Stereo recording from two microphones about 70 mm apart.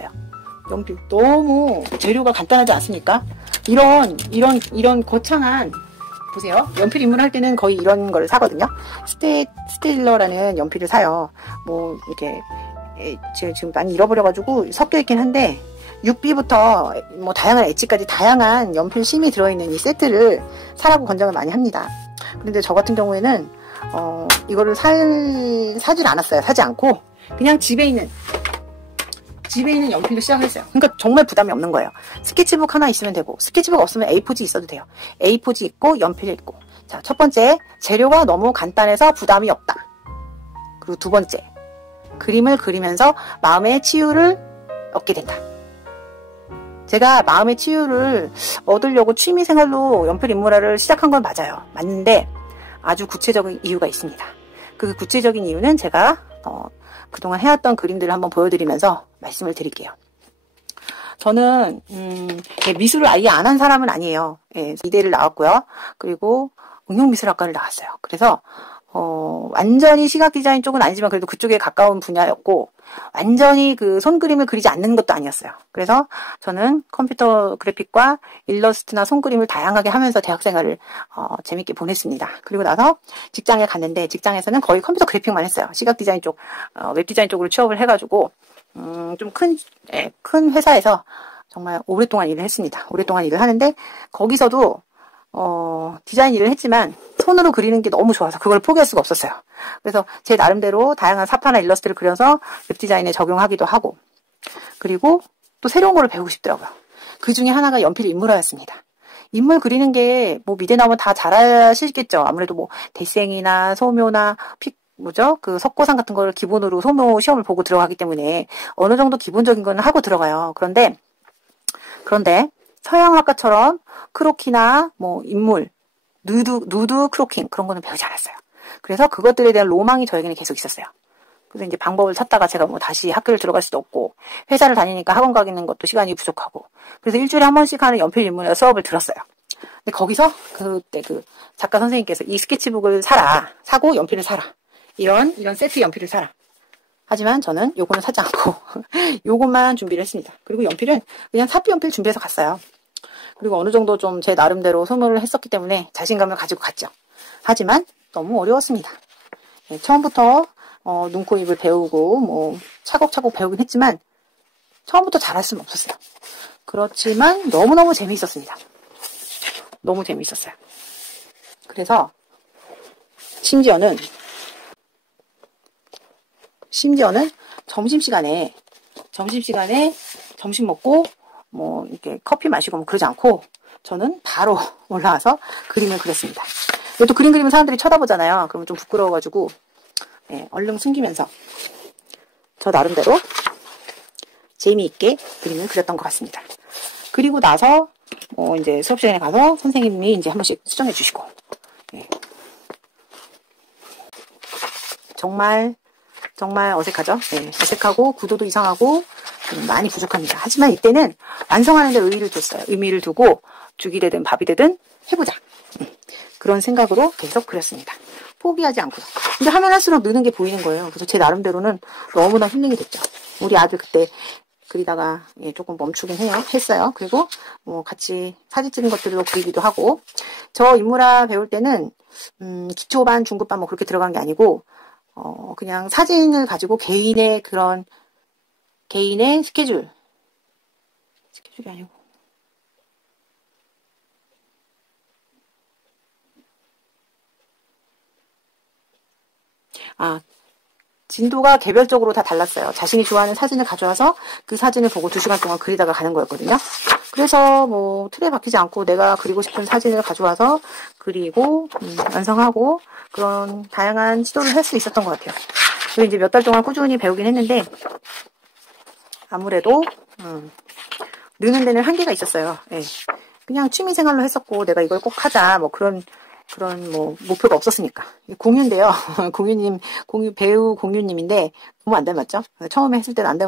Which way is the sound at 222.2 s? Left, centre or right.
Right.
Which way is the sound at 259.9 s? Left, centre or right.
Right.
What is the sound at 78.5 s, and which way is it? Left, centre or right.
Speech, right.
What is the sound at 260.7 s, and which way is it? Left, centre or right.
Speech, right.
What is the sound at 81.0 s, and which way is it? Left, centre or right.
Speech, right.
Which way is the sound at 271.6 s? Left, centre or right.
Right.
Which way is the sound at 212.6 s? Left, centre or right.
Right.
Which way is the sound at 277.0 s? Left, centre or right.
Right.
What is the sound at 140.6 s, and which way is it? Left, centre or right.
Speech, right.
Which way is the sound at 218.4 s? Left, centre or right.
Centre.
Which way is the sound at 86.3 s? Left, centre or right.
Right.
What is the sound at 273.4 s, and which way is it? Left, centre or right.
Speech, right.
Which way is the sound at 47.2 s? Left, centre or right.
Right.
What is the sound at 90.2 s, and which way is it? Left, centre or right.
Speech, right.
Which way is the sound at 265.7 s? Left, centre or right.
Centre.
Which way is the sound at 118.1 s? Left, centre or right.
Right.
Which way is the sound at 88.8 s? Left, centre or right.
Centre.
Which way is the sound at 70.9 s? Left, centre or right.
Right.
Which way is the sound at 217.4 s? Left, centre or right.
Centre.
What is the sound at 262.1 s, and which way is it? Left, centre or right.
Speech, right.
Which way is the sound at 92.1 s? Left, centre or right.
Right.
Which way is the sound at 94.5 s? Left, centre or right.
Right.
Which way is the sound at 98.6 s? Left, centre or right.
Right.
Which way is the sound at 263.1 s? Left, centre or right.
Right.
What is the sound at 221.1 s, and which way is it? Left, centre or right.
Speech, right.